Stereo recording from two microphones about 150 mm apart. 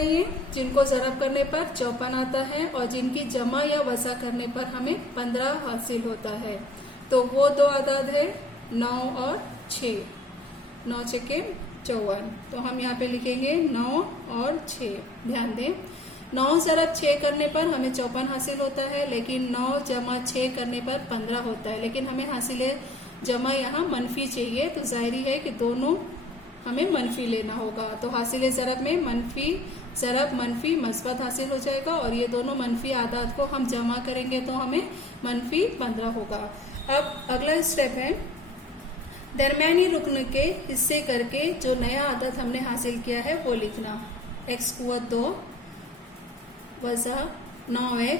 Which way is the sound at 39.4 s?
50° left (ahead or behind).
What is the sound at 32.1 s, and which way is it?
A woman's voice, 45° left (ahead or behind).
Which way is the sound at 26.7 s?
45° left (ahead or behind).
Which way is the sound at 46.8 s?
55° left (ahead or behind).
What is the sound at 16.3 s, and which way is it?
Speech, 45° left (ahead or behind).